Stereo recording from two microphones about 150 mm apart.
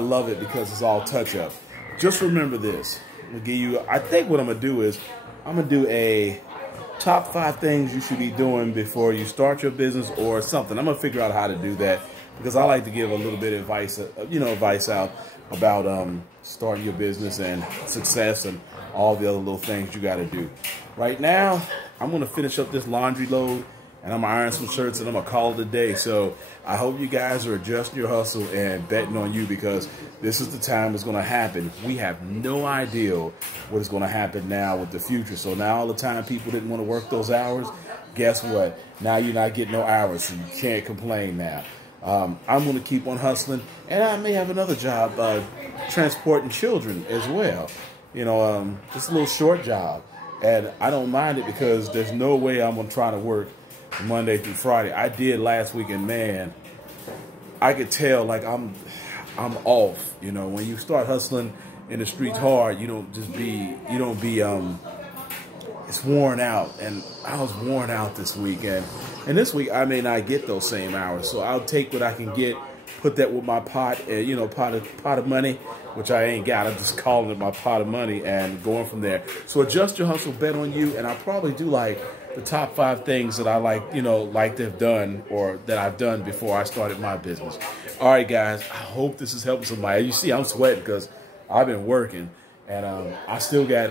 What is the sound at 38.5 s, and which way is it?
A man's voice, 30° right (ahead or behind).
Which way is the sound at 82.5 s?
10° right (ahead or behind).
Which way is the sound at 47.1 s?
25° right (ahead or behind).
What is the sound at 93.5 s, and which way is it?
Speech, 20° right (ahead or behind).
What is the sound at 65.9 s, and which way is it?
Speech, 15° right (ahead or behind).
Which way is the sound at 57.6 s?
15° right (ahead or behind).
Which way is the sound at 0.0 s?
15° right (ahead or behind).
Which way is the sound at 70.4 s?
15° right (ahead or behind).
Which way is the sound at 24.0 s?
15° right (ahead or behind).